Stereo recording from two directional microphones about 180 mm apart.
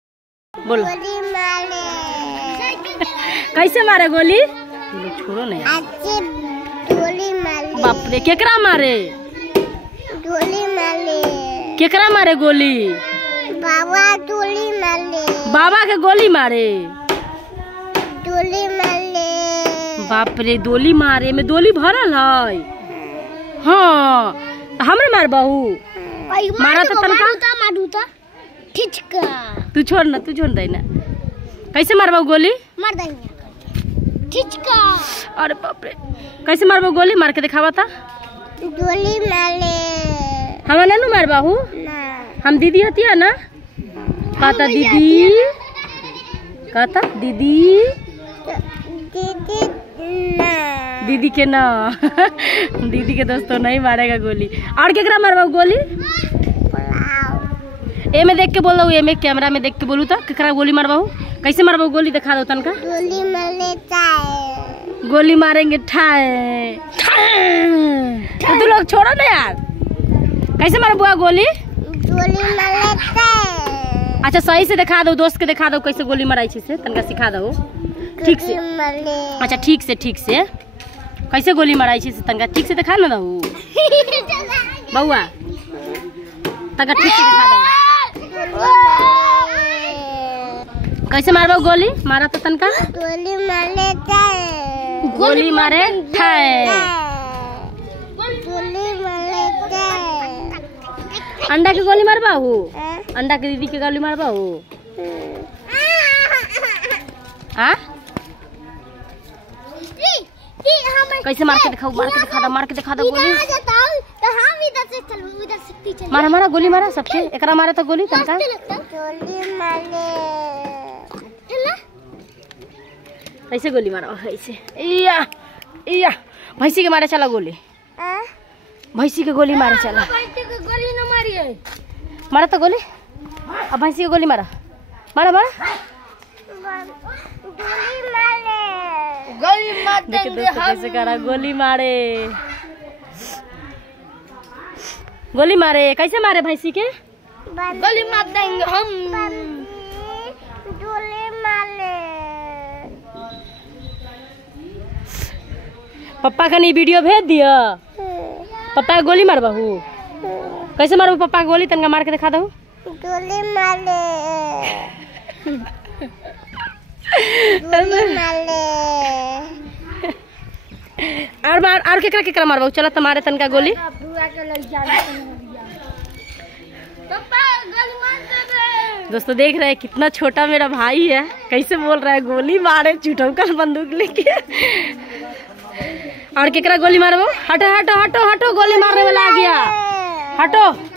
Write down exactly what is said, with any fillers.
बोलो मारे। कैसे मारे गोली? छोड़ो नहीं गोली मारे। बाप रे केकरा मारे? गोली मारे। केकरा मारे गोली? बाबा गोली मारे। बाबा के गोली मारे? गोली मारे। बाप रे दोली मारे में दोली भरल है। हाँ हमरे मार बहू मारा तो तनका मारूता ठिचका। तू छोड़ ना तू छोड़ दे ना। कैसे मारबो गोली? मार दे ठिचका। अरे बाप रे कैसे मारबो गोली? मार के दिखावा था। गोली मारे। हम ना नु मार बहू ना। हम दीदी हती है ना। कहता दीदी कहता दीदी दीदी ना। दीदी के ना दीदी के दोस्तों नहीं मारेगा गोली। और केकरा मारबो गोली? ए में देख के बोल ए में कैमरा में देख के बोलू तो केकरा गोली मारबो? कैसे मारबो गोली दिखा दो तनका। गोली मारे ठाए। गोली मारेंगे ठाए ठाए। तो तू लोग छोड़ो ना यार। कैसे मारबो गोली? गोली मारे ठाए। अच्छा सही से दिखा दो दोस्त के दिखा दो कैसे गोली माराई छी से तनका सिखा दो ठीक से। अच्छा ठीक से ठीक से कैसे गोली माराई छी से तनका ठीक से दिखा ना दो बउआ तनका ठीक से दिखा दो। कैसे मारबो गोली? मारा तो तनका। गोली मारे ठाए। गोली मारे ठाए। गोली मारे ठाए। अंडा के गोली मारबा हो? अंडा के दीदी के गोली मारबा हो? आ? कैसे मार के दिखाओ? मार के दिखा दो मार के दिखा दो गोली। मारा मारा गोली मारा सबके। एकरा मारे तो गोली तनका। गोली मारे। कैसे गोली मारा? ऐसे इया इया भैंसी के मारे चला गोली। भैंसी के गोली मारे चला। भैंसी के गोली न मारिए। मारा तो गोली। अब भैंसी के गोली मारा मारा मारा गोली मारे। गोली मारते कैसे करा? गोली मारे गोली मारे। कैसे मारे भैंसी के? गोली मार देंगे हम। गोली मारे। पप्पा का नहीं वीडियो भेज दिया। पप्पा का गोली मारबा हूँ। कैसे मारबो पप्पा का गोली तनका मार के दिखा दो। गोली मारे। गोली मारे। और मार और केकरा केकरा मारबो? चलो तुम्हारे तनका गोली। दोस्तों देख रहे हैं कितना छोटा मेरा भाई है कैसे बोल रहा है गोली मारे चुटौकर बंदूक लेके। और केकरा गोली मारबो? हटो हटो हटो हटो गोली मारने वाला आ गया। हटो।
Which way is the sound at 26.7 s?
Centre (ahead or behind).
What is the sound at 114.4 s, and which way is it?
A child's voice, 70° left (ahead or behind).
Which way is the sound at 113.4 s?
40° left (ahead or behind).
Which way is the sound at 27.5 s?
40° left (ahead or behind).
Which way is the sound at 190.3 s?
5° right (ahead or behind).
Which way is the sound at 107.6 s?
Centre (ahead or behind).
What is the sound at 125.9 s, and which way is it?
A woman's voice, 10° right (ahead or behind).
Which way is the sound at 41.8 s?
30° left (ahead or behind).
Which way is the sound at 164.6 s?
10° right (ahead or behind).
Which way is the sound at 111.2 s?
10° left (ahead or behind).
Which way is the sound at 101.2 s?
5° left (ahead or behind).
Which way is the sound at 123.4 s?
Centre (ahead or behind).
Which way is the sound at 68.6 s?
Centre (ahead or behind).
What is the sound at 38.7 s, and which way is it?
A child's voice, 30° left (ahead or behind).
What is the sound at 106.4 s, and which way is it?
Baby laughter, 40° left (ahead or behind).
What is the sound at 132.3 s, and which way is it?
A woman's voice, 10° right (ahead or behind).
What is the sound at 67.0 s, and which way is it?
Speech, 30° left (ahead or behind).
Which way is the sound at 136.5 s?
10° right (ahead or behind).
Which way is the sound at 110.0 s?
85° left.